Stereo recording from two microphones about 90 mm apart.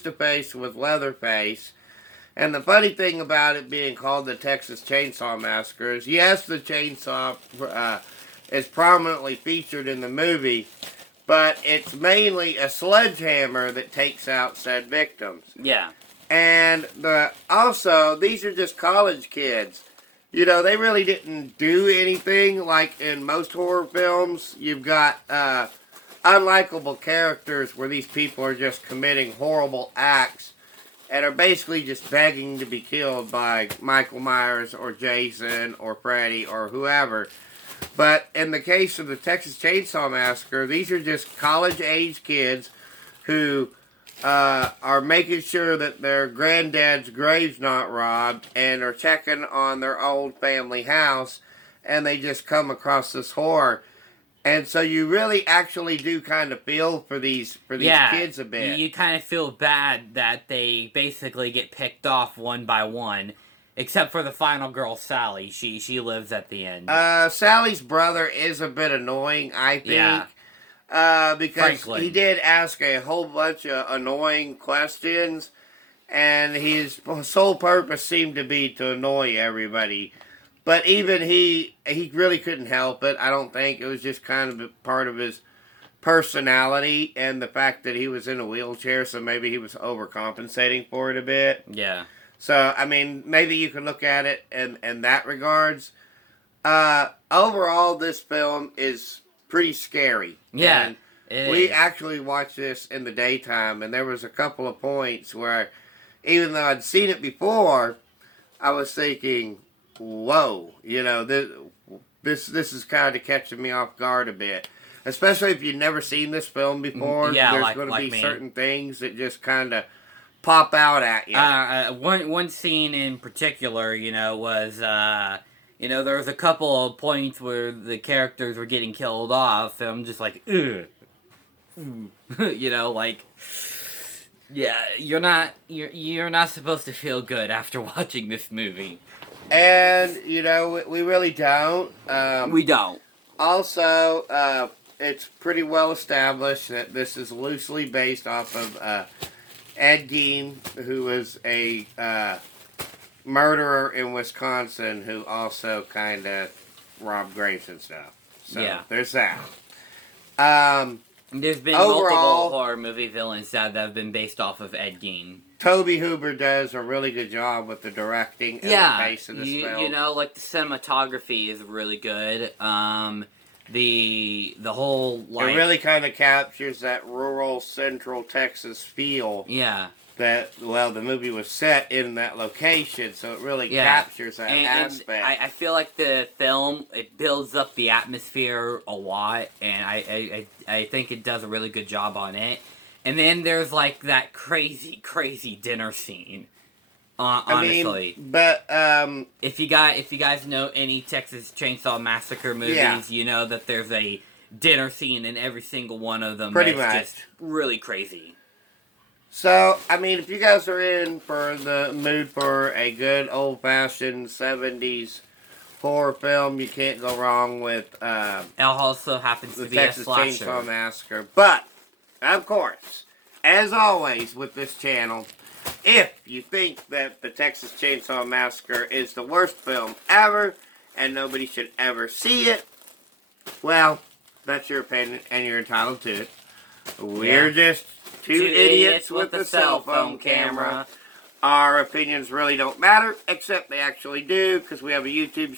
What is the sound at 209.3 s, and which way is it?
Speech, 30° left (ahead or behind).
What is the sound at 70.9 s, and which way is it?
A man's voice, 30° left (ahead or behind).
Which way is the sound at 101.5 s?
30° left (ahead or behind).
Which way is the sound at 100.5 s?
35° right (ahead or behind).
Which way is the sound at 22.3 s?
35° left (ahead or behind).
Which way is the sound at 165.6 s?
35° left (ahead or behind).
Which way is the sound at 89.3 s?
30° left (ahead or behind).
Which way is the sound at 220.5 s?
30° left (ahead or behind).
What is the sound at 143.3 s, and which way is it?
Speech, 40° left (ahead or behind).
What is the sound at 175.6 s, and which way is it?
A man's voice, 35° left (ahead or behind).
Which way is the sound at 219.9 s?
35° right (ahead or behind).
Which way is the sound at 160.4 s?
35° left (ahead or behind).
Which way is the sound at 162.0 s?
35° left (ahead or behind).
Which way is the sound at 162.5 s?
25° right (ahead or behind).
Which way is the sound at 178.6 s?
35° left (ahead or behind).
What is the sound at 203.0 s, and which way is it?
Speech, 30° right (ahead or behind).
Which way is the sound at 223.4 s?
30° left (ahead or behind).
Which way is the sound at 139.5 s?
40° left (ahead or behind).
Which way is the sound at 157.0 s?
35° left (ahead or behind).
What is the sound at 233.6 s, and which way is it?
Speech, 30° left (ahead or behind).